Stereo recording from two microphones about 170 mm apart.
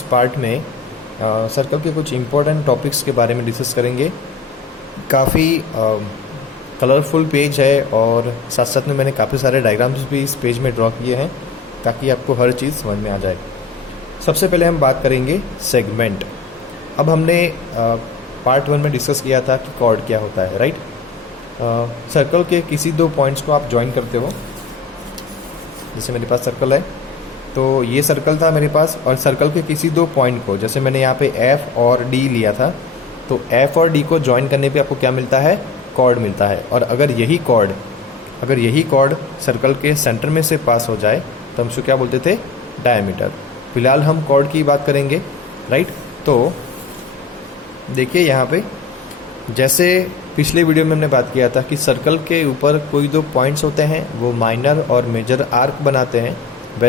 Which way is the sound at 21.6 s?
40° left (ahead or behind).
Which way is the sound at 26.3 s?
40° left (ahead or behind).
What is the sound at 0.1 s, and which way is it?
Speech, 45° left (ahead or behind).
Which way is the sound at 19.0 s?
40° left (ahead or behind).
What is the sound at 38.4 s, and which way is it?
Speech, 50° left (ahead or behind).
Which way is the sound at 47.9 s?
50° left (ahead or behind).